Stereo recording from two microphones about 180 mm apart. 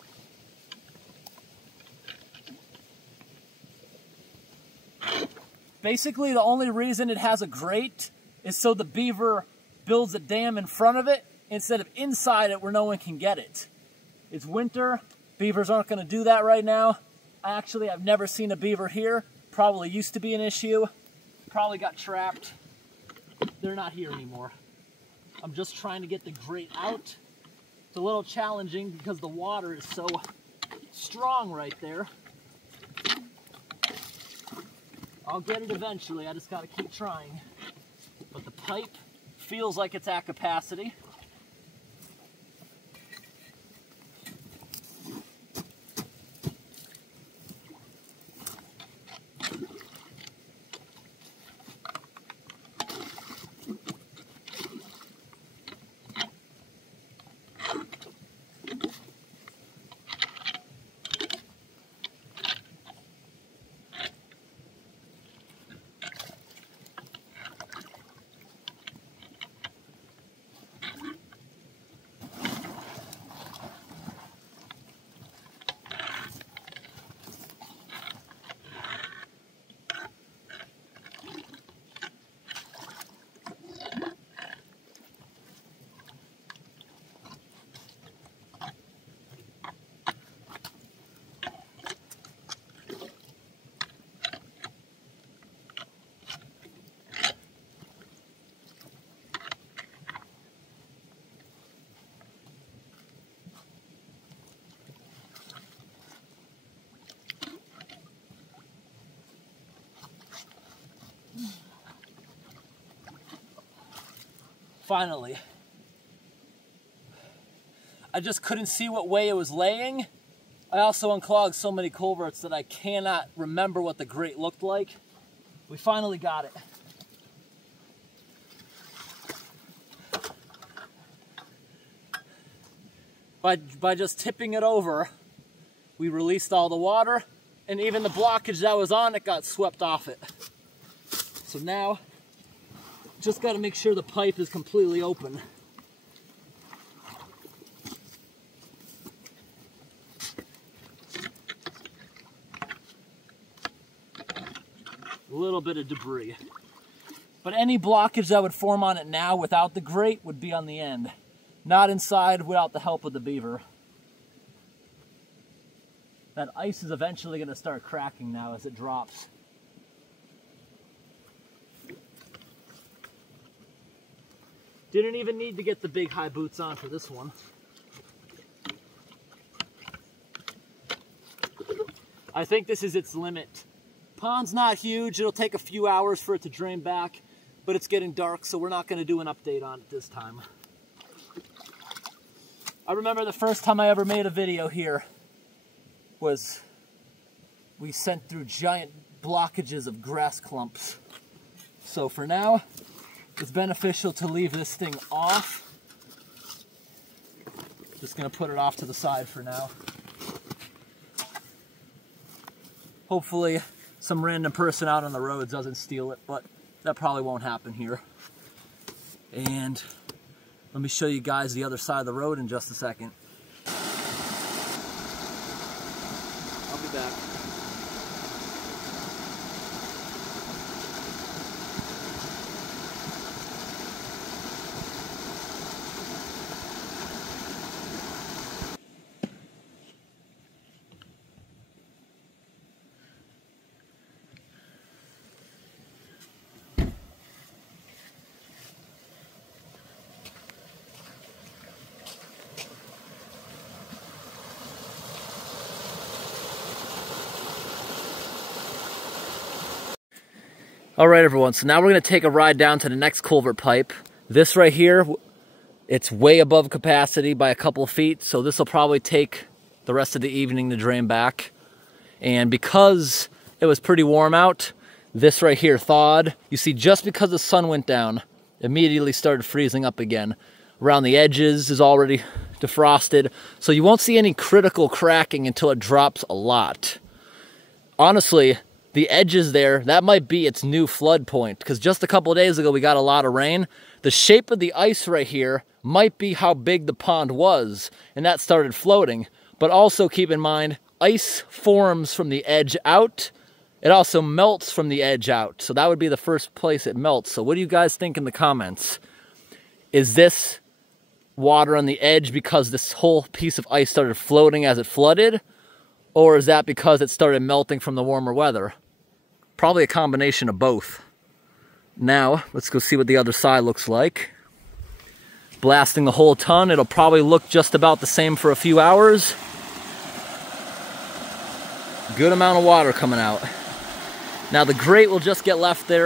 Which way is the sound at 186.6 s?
30° right (ahead or behind).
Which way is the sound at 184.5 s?
40° right (ahead or behind).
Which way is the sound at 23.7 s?
35° right (ahead or behind).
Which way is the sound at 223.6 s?
20° right (ahead or behind).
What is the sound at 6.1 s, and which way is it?
Speech, 20° right (ahead or behind).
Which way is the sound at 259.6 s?
20° right (ahead or behind).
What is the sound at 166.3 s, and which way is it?
Speech, 10° right (ahead or behind).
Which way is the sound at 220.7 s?
Centre (ahead or behind).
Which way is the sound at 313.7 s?
5° right (ahead or behind).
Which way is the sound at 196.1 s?
15° right (ahead or behind).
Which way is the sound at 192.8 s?
40° right (ahead or behind).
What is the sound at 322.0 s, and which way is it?
Speech, centre (ahead or behind).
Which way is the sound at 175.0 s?
15° right (ahead or behind).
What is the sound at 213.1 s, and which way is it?
Speech, 10° right (ahead or behind).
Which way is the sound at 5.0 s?
35° right (ahead or behind).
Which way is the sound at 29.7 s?
25° right (ahead or behind).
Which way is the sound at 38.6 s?
5° right (ahead or behind).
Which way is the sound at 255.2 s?
20° right (ahead or behind).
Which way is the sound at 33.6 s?
30° right (ahead or behind).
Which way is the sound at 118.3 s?
30° right (ahead or behind).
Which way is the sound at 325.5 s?
10° right (ahead or behind).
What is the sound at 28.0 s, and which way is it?
Speech, 5° right (ahead or behind).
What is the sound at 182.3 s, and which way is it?
Speech, 10° right (ahead or behind).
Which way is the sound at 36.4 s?
10° right (ahead or behind).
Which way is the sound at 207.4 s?
40° right (ahead or behind).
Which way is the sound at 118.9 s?
5° right (ahead or behind).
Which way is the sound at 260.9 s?
5° right (ahead or behind).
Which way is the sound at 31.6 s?
10° right (ahead or behind).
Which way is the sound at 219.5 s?
30° right (ahead or behind).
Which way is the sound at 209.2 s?
25° right (ahead or behind).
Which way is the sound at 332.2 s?
Centre (ahead or behind).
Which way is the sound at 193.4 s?
15° right (ahead or behind).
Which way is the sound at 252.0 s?
5° left (ahead or behind).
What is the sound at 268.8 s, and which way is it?
Speech, 5° right (ahead or behind).